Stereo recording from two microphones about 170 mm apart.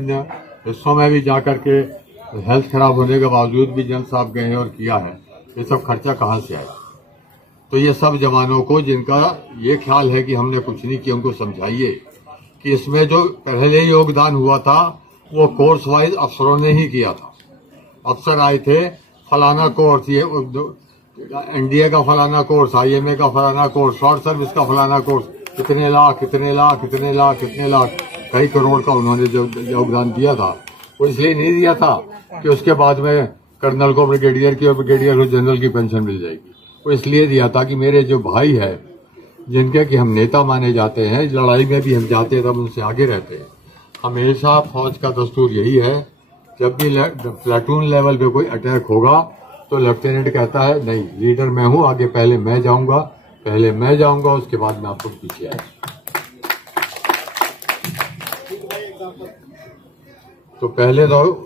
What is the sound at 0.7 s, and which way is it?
Speech, 40° left (ahead or behind).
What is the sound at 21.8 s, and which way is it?
A man's voice, 40° left (ahead or behind).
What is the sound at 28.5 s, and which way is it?
Speech, 25° left (ahead or behind).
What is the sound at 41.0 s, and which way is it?
Speech, 35° left (ahead or behind).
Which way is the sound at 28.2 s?
45° left (ahead or behind).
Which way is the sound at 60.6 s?
35° left (ahead or behind).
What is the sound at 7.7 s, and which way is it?
Speech, 40° left (ahead or behind).